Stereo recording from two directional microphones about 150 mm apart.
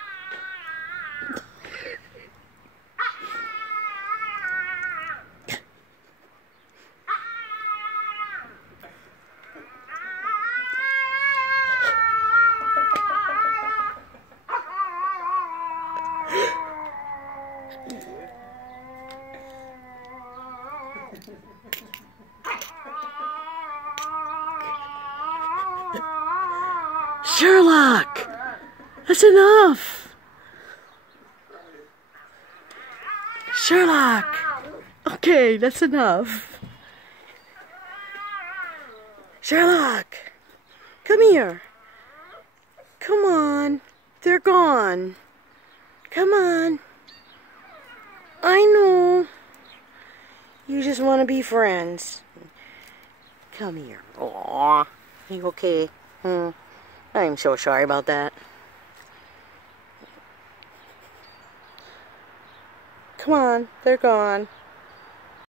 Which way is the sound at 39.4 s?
20° right (ahead or behind).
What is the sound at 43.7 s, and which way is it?
Speech, 15° right (ahead or behind).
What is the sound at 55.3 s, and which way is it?
Speech, 20° right (ahead or behind).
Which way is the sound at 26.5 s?
20° right (ahead or behind).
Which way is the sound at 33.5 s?
5° left (ahead or behind).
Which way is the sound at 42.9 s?
15° right (ahead or behind).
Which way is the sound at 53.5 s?
20° right (ahead or behind).